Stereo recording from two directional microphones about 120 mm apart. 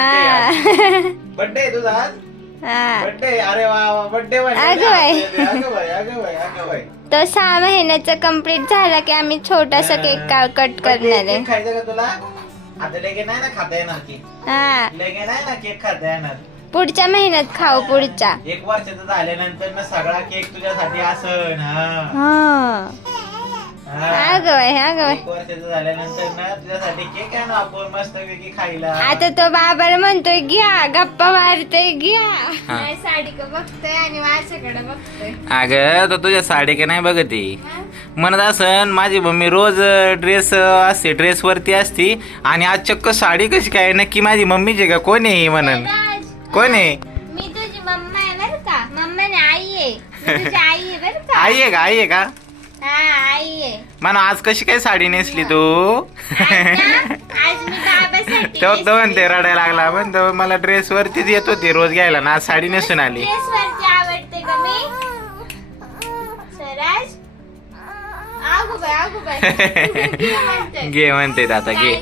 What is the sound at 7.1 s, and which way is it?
A woman's voice, 20° left (ahead or behind).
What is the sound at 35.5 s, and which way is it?
Speech, 10° left (ahead or behind).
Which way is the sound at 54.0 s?
5° left (ahead or behind).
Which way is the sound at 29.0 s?
20° left (ahead or behind).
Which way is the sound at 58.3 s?
10° left (ahead or behind).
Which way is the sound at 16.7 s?
20° left (ahead or behind).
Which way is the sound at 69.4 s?
5° left (ahead or behind).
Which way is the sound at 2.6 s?
20° left (ahead or behind).